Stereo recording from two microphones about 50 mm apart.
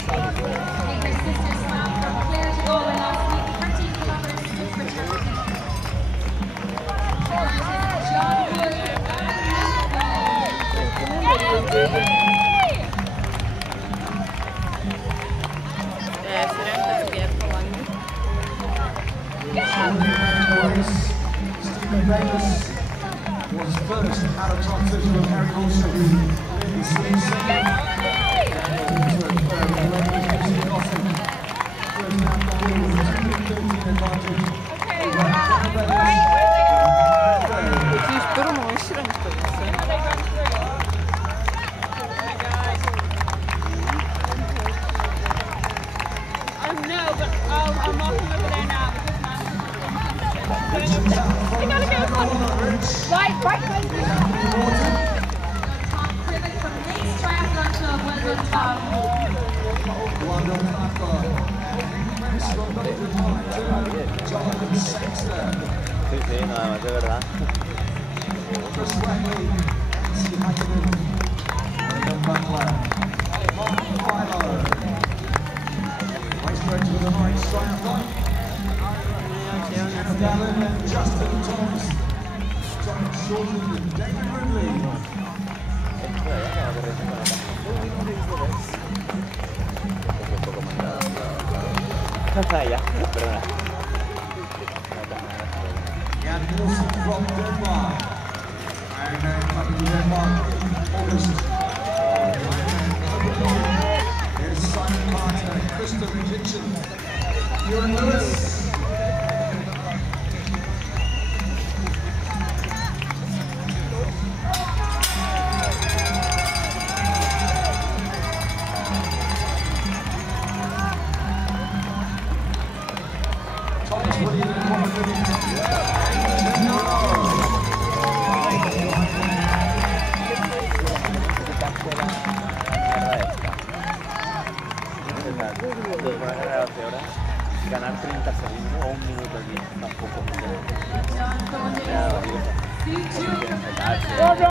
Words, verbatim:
Stephen Davis was first out of top fifty with Harry Wilson, who was second. Oh no, but oh, I'm walking over there now. You gotta go right, right, right. Tom Crivick from Nate's Triathlon Club. Well done, Tom. Well done, Jonathan Sexton. Sí, nada más, de verdad. Chris Wackley, Nancy Hackerman, William Butler, Mark Philo. Race director of the Norwich Triathlon. Anna Dallin and Justin Thomas, John Shorten and David Ridley. Ya, perdona. Jan Nielsen from Denmark. Ironman coming to Denmark in August. There's Simon Carter and Kristen Kitchen. Kieran Lewis. Ganar treinta segundos o un minuto aquí tampoco.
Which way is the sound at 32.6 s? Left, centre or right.
Centre.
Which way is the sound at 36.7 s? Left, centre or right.
Right.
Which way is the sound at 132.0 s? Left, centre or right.
Centre.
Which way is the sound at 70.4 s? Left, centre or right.
Right.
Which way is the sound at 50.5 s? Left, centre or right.
Centre.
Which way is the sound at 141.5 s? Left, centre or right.
Right.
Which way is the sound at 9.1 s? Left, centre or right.
Centre.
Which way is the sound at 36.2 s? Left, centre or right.
Centre.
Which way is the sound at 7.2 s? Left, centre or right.
Right.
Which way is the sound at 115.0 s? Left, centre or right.
Centre.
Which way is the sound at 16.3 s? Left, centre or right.
Centre.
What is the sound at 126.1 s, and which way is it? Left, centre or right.
Run, right.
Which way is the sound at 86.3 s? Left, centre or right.
Right.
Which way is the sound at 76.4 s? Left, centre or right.
Right.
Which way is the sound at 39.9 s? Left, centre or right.
Right.